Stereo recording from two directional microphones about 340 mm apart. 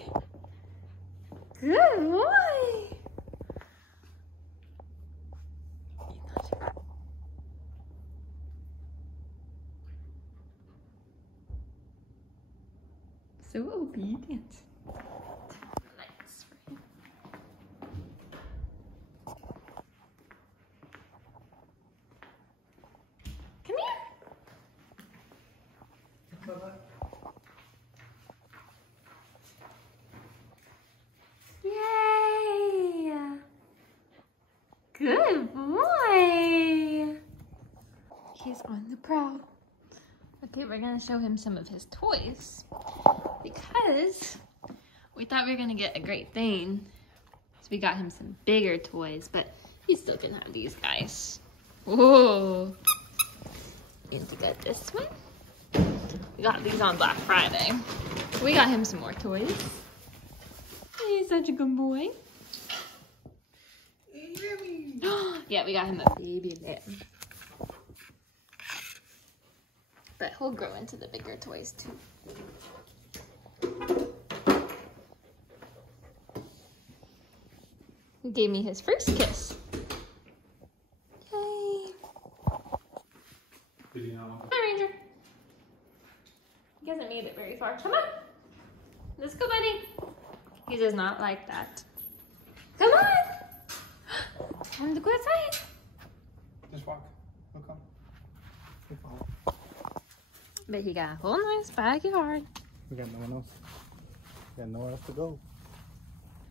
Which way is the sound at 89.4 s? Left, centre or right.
Centre.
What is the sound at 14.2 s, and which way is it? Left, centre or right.
Speech, centre.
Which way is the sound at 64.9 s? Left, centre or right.
Centre.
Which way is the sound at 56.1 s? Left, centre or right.
Centre.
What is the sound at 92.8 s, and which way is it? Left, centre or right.
Speech, centre.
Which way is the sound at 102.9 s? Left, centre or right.
Right.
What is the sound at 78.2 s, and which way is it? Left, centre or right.
Speech, centre.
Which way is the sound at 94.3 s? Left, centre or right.
Centre.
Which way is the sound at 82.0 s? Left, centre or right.
Left.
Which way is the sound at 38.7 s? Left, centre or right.
Centre.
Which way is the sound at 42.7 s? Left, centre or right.
Centre.